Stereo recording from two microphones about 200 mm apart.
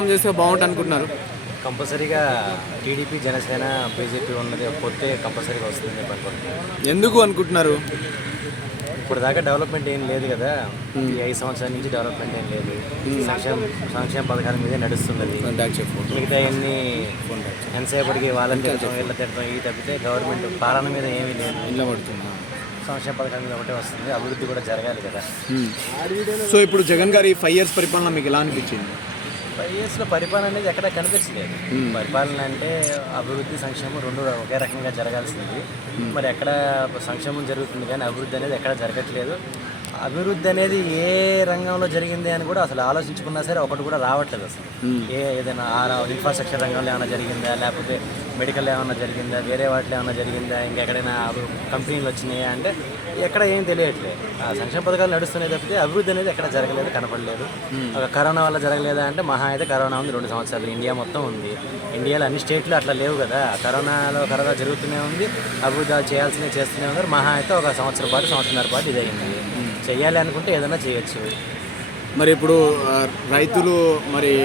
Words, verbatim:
చేస్తే బాగుంటుంది అనుకుంటున్నారు? కంపల్సరీగా టీడీపీ, జనసేన, బీజేపీ ఉన్నది పోతే కంపల్సరీగా వస్తుంది అనుకుంటున్నారు. ఎందుకు అనుకుంటున్నారు? ఇప్పుడు దాకా డెవలప్మెంట్ ఏం లేదు కదా, ఈ ఐదు సంవత్సరాల నుంచి డెవలప్మెంట్ ఏం లేదు. సంక్షేమ సంక్షేమ పథకాల మీదే నడుస్తుంది. మిగతా అన్ని ఎంతసేపటికి వాళ్ళని తిట్టడం, వీళ్ళ తిట్టడం, ఇవి తప్పితే గవర్నమెంట్ పాలన మీద ఏమీ లేదు. ఇళ్ళ పడుతుంది. సంక్షేమ పథకాల మీద ఒకటే వస్తుంది. అభివృద్ధి కూడా జరగాలి కదా. సో ఇప్పుడు జగన్ గారి ఫైవ్ ఇయర్స్ పరిపాలన మీకు ఎలా అనిపించింది? ఫైవ్ ఇయర్స్లో పరిపాలన అనేది ఎక్కడ కనిపించలేదు. పరిపాలన అంటే అభివృద్ధి, సంక్షేమం రెండు ఒకే రకంగా జరగాల్సింది. మరి ఎక్కడ సంక్షేమం జరుగుతుంది కానీ అభివృద్ధి అనేది ఎక్కడ జరగట్లేదు. అభివృద్ధి అనేది ఏ రంగంలో జరిగింది అని కూడా అసలు ఆలోచించుకున్నా సరే ఒకటి కూడా రావట్లేదు. అసలు ఏ ఏదైనా ఇన్ఫ్రాస్ట్రక్చర్ రంగంలో ఏమైనా జరిగిందా, లేకపోతే మెడికల్ ఏమైనా జరిగిందా, వేరే వాటిలో ఏమైనా జరిగిందా, ఇంకెక్కడైనా కంపెనీలు వచ్చినాయా అంటే ఎక్కడ ఏం తెలియట్లేదు. ఆ సంక్షేమ పథకాలు నడుస్తున్నాయి తప్పితే అభివృద్ధి అనేది ఎక్కడ జరగలేదు, కనపడలేదు. ఒక కరోనా వల్ల జరగలేదా అంటే మహా అయితే కరోనా ఉంది రెండు సంవత్సరాలు, ఇండియా మొత్తం ఉంది. ఇండియాలో అన్ని స్టేట్లు అట్లా లేవు కదా. కరోనాలో కరోనా జరుగుతూనే ఉంది, అభివృద్ధి చేయాల్సినవి చేస్తూనే ఉన్నారు. మహా అయితే ఒక సంవత్సరం పాటు సంవత్సరంన్నర పాటు ఇదైంది. చెయ్యాలి అనుకుంటే ఏదైనా చేయొచ్చు. మరి ఇప్పుడు రైతులు మరి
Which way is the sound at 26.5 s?
40° left (ahead or behind).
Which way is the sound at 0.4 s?
30° left (ahead or behind).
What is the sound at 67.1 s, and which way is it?
A man's voice, 20° left (ahead or behind).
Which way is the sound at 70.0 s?
20° left (ahead or behind).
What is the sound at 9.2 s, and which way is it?
Speech, 20° left (ahead or behind).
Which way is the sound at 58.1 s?
20° left (ahead or behind).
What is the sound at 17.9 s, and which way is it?
Speech, 20° left (ahead or behind).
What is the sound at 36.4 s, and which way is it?
Speech, 20° left (ahead or behind).